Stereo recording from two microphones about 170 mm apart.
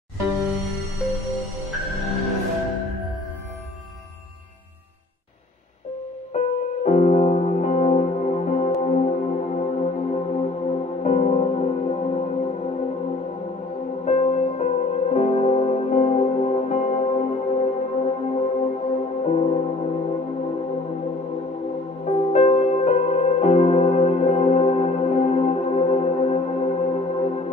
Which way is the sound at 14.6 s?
40° left (ahead or behind).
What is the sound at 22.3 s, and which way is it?
Music, 40° left (ahead or behind).